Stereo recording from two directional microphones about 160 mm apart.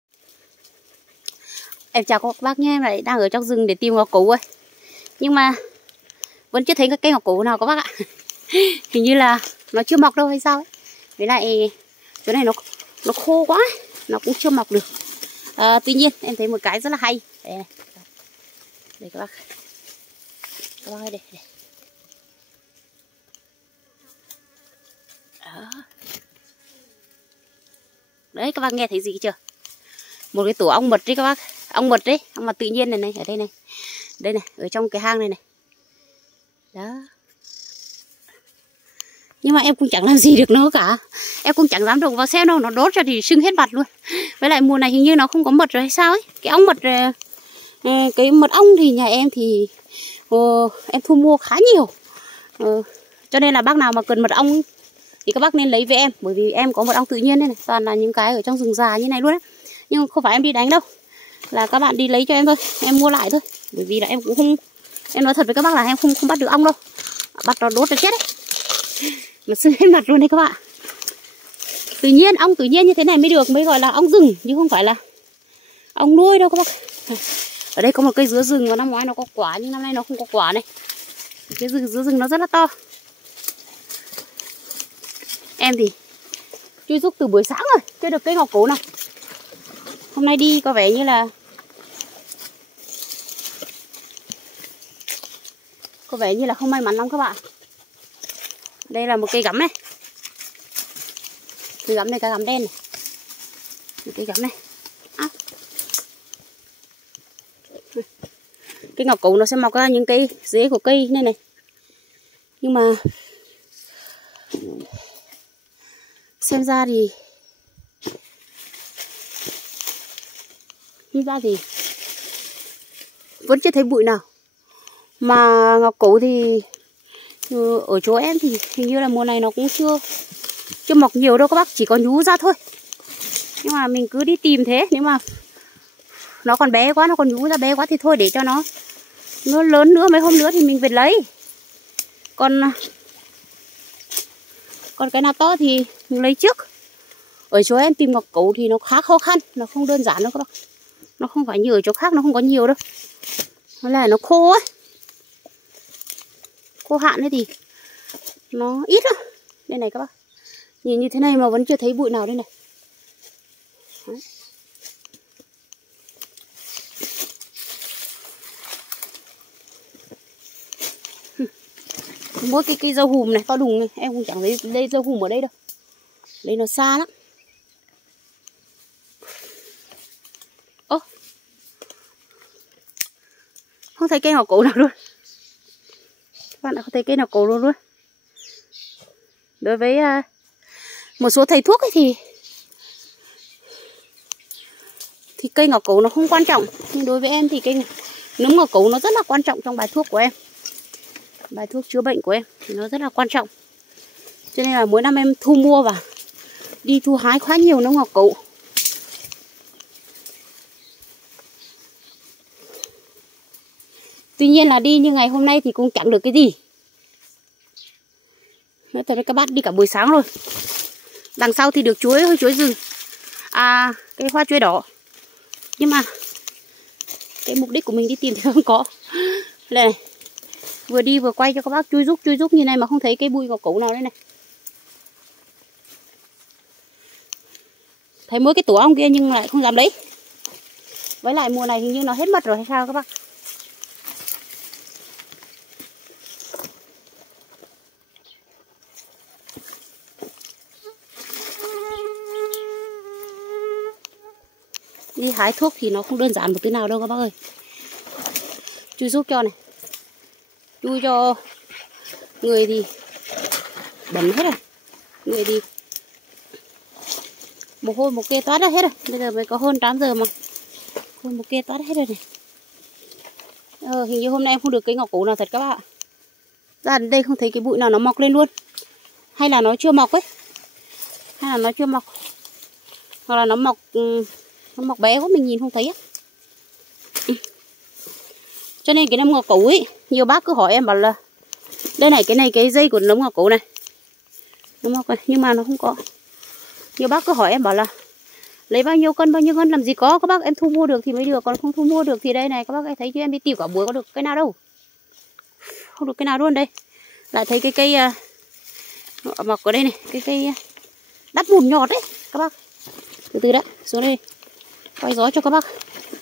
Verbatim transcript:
Em chào các bác nhé, em lại đang ở trong rừng để tìm ngọc cú ơi. Nhưng mà vẫn chưa thấy cái cây ngọc cú nào các bác ạ. Hình như là nó chưa mọc đâu hay sao ấy. Với lại chỗ này nó nó khô quá, nó cũng chưa mọc được. À, tuy nhiên em thấy một cái rất là hay. Đây này. Đây các bác. Các bác ơi, đây, đây. Đó. Đấy các bác nghe thấy gì chưa? Một cái tổ ong mật đấy các bác. Ong mật đấy, ong mật tự nhiên này này, ở đây này. Đây này, ở trong cái hang này này. Đó. Nhưng mà em cũng chẳng làm gì được nó cả. Em cũng chẳng dám động vào xem đâu, nó đốt ra thì sưng hết mặt luôn. Với lại mùa này hình như nó không có mật rồi hay sao ấy. Cái ong mật, cái mật ong thì nhà em thì uh, em thu mua khá nhiều. uh, Cho nên là bác nào mà cần mật ong thì các bác nên lấy với em. Bởi vì em có mật ong tự nhiên đây này, toàn là những cái ở trong rừng già như này luôn á. Nhưng không phải em đi đánh đâu, là các bạn đi lấy cho em thôi, em mua lại thôi. Bởi vì là em cũng không, em nói thật với các bác là em không không bắt được ong đâu, bắt nó đốt cho chết đấy, nó sưng hết mặt luôn đấy các bạn. Tự nhiên, ong tự nhiên như thế này mới được, mới gọi là ong rừng, chứ không phải là ong nuôi đâu các bác. Ở đây có một cây dứa rừng, và năm ngoái nó có quả nhưng năm nay nó không có quả này. Cái dứa, dứa rừng nó rất là to. Em thì chui rúc từ buổi sáng rồi, chưa được cây ngọc cú nào. Hôm nay đi có vẻ như là Có vẻ như là không may mắn lắm các bạn. Đây là một cây gắm này. Cây gắm này, cái gắm đen này. Một cây gắm này. À. Cây ngọc cú nó sẽ mọc ra những cái rễ của cây này này. Nhưng mà xem ra thì Nhìn ra thì vẫn chưa thấy bụi nào. Mà ngọc cú thì ở chỗ em thì hình như là mùa này nó cũng chưa chưa mọc nhiều đâu các bác, chỉ có nhú ra thôi. Nhưng mà mình cứ đi tìm thế, nếu mà nó còn bé quá, nó còn nhú ra bé quá thì thôi, để cho nó nó lớn nữa, mấy hôm nữa thì mình về lấy. Còn Còn cái nào to thì mình lấy trước. Ở chỗ em tìm ngọc cú thì nó khá khó khăn, nó không đơn giản đâu các bác. Nó không phải như ở chỗ khác, nó không có nhiều đâu. Nó là nó khô ấy, khô hạn ấy thì nó ít lắm. Đây này các bác, nhìn như thế này mà vẫn chưa thấy bụi nào đây này. Đấy. Mỗi cái cây dâu hùm này to đùng này, em cũng chẳng thấy đây dâu hùm ở đây đâu. Đây nó xa lắm. Ô, không thấy cây ngọc cổ nào luôn. Các bạn đã không thấy cây nào cổ luôn luôn. Đối với uh, một số thầy thuốc ấy thì thì cây ngọc cấu nó không quan trọng, nhưng đối với em thì cây nấm ngọc cấu nó rất là quan trọng trong bài thuốc của em, bài thuốc chữa bệnh của em thì nó rất là quan trọng. Cho nên là mỗi năm em thu mua và đi thu hái khá nhiều nấm ngọc cấu. Tuy nhiên là đi như ngày hôm nay thì cũng chẳng được cái gì. Nói thật với các bác, đi cả buổi sáng rồi. Đằng sau thì được chuối, hơi chuối rừng, à cái hoa chuối đỏ, nhưng mà cái mục đích của mình đi tìm thì không có. Đây này, vừa đi vừa quay cho các bác chui rúc chui rúc như này mà không thấy cây bụi ngọc cấu nào đây này. Thấy mỗi cái tổ ong kia nhưng lại không dám lấy. Với lại mùa này hình như nó hết mật rồi hay sao các bác. Đi hái thuốc thì nó không đơn giản một tí nào đâu các bác ơi. Chui giúp cho này, chui cho người thì bẩn hết rồi, người thì một hôi một kê toát ra hết rồi. Bây giờ mới có hơn tám giờ mà hôi một kê toát hết rồi này. Ờ, hình như hôm nay em không được cây ngọc cấu nào thật các bạn ạ. Ra đến đây không thấy cái bụi nào nó mọc lên luôn, hay là nó chưa mọc ấy, hay là nó chưa mọc, hoặc là nó mọc nó mọc bé quá mình nhìn không thấy á. Ừ. Cho nên cái nấm ngọc cấu ấy, nhiều bác cứ hỏi em bảo là đây này, cái này cái dây của nấm ngọc cấu này, nấm ngọc này, nhưng mà nó không có. Nhiều bác cứ hỏi em bảo là lấy bao nhiêu cân bao nhiêu cân làm gì có. Các bác em thu mua được thì mới được, còn không thu mua được thì đây này các bác, em thấy chứ em đi tìm cả buổi có được cái nào đâu, không được cái nào luôn. Đây lại thấy cái cây uh, mọc ở đây này, cái cây đắp mùn nhọt đấy các bác. Từ từ đã xuống đây quay gió cho các bác.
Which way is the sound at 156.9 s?
10° right (ahead or behind).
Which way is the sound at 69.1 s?
50° right (ahead or behind).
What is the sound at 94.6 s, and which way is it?
Biting, 55° left (ahead or behind).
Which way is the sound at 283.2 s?
30° right (ahead or behind).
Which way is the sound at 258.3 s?
45° left (ahead or behind).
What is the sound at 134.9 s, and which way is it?
Speech, 25° right (ahead or behind).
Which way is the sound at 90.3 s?
20° right (ahead or behind).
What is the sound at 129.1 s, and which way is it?
Speech, 35° right (ahead or behind).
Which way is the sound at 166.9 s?
45° left (ahead or behind).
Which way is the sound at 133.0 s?
40° left (ahead or behind).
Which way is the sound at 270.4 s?
45° left (ahead or behind).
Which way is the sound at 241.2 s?
30° right (ahead or behind).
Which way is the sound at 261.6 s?
60° left (ahead or behind).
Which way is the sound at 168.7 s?
10° left (ahead or behind).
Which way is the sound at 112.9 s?
30° right (ahead or behind).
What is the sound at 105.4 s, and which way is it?
Duck, 20° left (ahead or behind).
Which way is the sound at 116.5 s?
25° right (ahead or behind).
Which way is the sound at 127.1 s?
30° right (ahead or behind).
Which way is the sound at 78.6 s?
45° left (ahead or behind).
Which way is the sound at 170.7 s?
50° left (ahead or behind).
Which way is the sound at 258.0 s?
35° left (ahead or behind).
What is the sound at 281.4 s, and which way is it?
Speech, 25° right (ahead or behind).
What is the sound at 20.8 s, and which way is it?
Speech, centre (ahead or behind).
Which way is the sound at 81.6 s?
Centre (ahead or behind).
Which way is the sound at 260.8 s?
25° right (ahead or behind).